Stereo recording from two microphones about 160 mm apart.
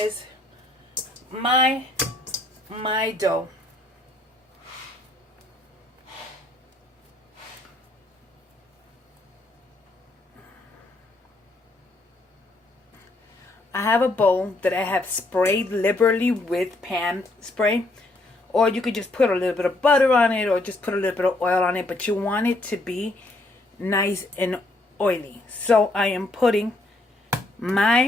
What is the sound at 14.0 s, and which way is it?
Speech, 10° left (ahead or behind).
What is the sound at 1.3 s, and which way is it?
Speech, 35° right (ahead or behind).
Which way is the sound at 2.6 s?
35° right (ahead or behind).